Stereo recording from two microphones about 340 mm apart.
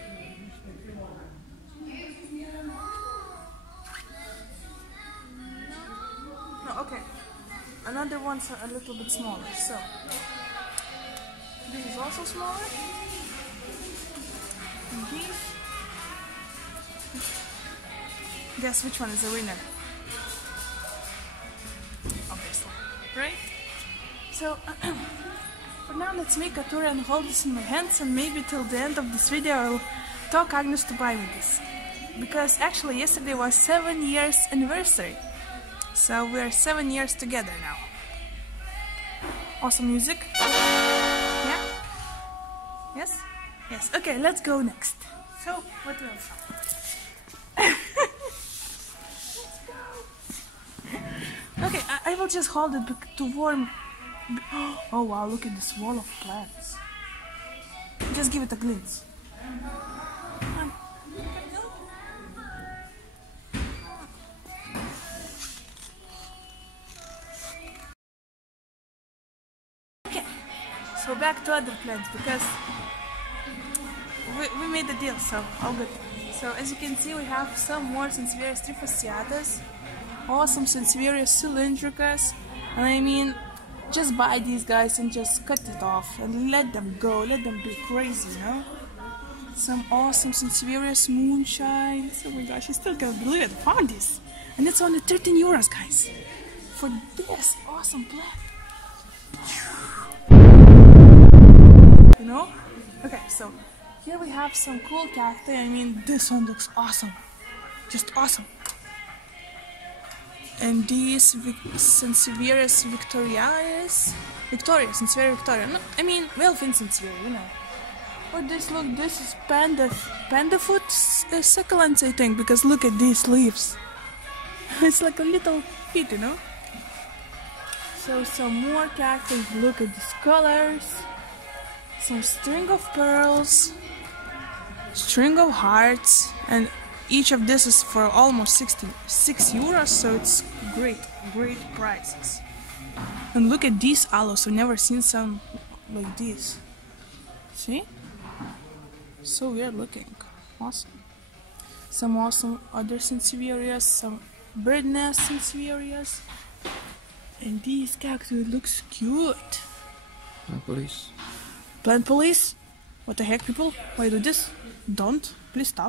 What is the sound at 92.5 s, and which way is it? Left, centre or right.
A woman's voice, centre.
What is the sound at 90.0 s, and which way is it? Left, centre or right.
A woman's voice, right.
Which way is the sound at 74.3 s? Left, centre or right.
Centre.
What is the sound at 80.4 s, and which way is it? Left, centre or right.
A woman's voice, centre.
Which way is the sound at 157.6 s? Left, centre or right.
Right.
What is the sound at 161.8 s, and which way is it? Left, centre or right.
Speech, right.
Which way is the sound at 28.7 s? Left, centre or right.
Centre.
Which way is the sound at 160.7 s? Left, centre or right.
Centre.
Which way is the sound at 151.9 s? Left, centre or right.
Centre.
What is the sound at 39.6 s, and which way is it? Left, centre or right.
Music, centre.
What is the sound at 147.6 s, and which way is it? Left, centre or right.
A woman's voice, right.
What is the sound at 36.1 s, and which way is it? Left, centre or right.
A woman's voice, centre.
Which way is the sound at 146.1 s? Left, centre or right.
Right.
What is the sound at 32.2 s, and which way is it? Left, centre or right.
A woman's voice, centre.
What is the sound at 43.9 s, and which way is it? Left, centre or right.
A woman's voice, centre.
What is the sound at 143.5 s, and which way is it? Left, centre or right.
Speech, right.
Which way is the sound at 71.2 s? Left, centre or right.
Centre.